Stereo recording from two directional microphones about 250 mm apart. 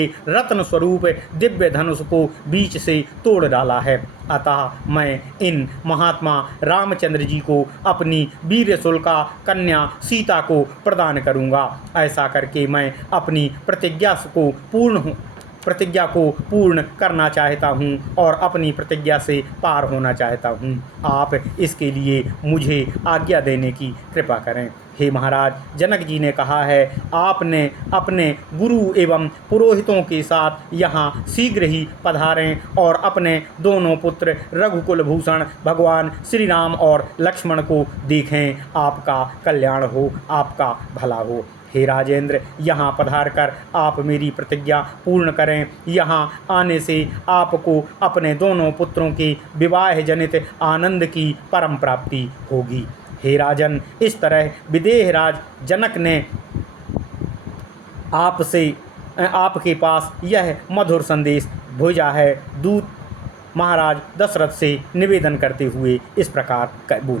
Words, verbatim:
रत्न स्वरूप दिव्य धनुष को बीच से तोड़ डाला है। अतः मैं इन महात्मा रामचंद्र जी को अपनी वीरशुल्का कन्या सीता को प्रदान करूँगा। ऐसा करके मैं अपनी प्रतिज्ञा को पूर्ण हूँ प्रतिज्ञा को पूर्ण करना चाहता हूँ और अपनी प्रतिज्ञा से पार होना चाहता हूँ। आप इसके लिए मुझे आज्ञा देने की कृपा करें। हे महाराज, जनक जी ने कहा है, आपने अपने गुरु एवं पुरोहितों के साथ यहाँ शीघ्र ही पधारें और अपने दोनों पुत्र रघुकुल भूषण भगवान श्री राम और लक्ष्मण को देखें। आपका कल्याण हो, आपका भला हो। हे राजेंद्र, यहाँ पधार कर आप मेरी प्रतिज्ञा पूर्ण करें। यहाँ आने से आपको अपने दोनों पुत्रों के विवाह जनित आनंद की परम प्राप्ति होगी। हे राजन, इस तरह विदेहराज जनक ने आपसे आपके पास यह मधुर संदेश भेजा है। दूत महाराज दशरथ से निवेदन करते हुए इस प्रकार बोले।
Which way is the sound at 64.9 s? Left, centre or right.
Left.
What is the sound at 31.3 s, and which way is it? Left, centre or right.
Speech, left.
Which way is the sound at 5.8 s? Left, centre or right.
Left.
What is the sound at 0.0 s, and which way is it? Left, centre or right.
Speech, centre.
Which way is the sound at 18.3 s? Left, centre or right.
Left.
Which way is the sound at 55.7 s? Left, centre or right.
Left.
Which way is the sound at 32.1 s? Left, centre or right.
Left.